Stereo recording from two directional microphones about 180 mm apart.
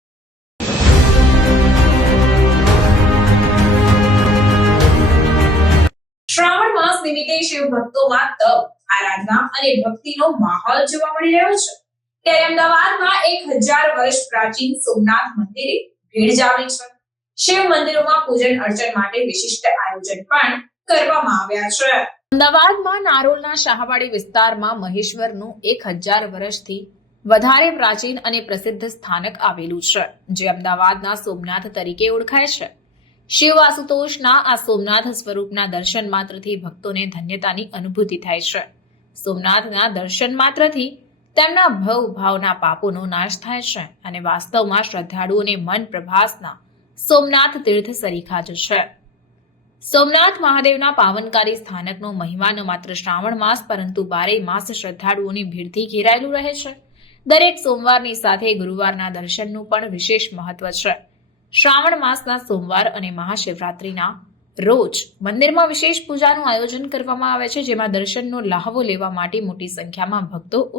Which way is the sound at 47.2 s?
30° left (ahead or behind).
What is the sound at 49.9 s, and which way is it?
A woman's voice, 30° left (ahead or behind).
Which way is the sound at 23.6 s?
25° left (ahead or behind).